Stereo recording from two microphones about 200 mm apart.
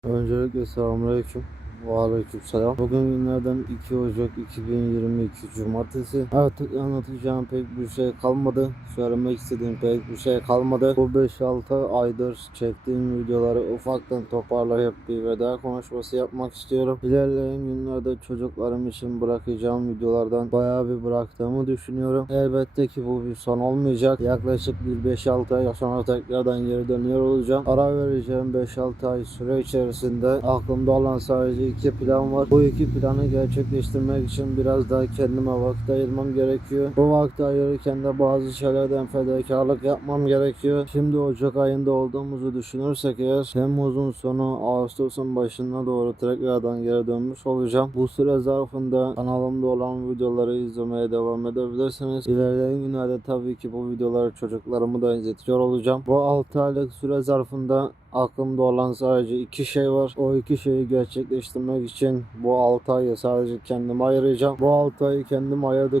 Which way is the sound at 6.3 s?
30° right (ahead or behind).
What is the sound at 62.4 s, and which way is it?
Speech, 5° right (ahead or behind).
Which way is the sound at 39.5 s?
25° right (ahead or behind).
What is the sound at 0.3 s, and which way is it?
Speech, 25° right (ahead or behind).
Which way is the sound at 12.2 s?
30° right (ahead or behind).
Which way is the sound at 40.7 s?
5° right (ahead or behind).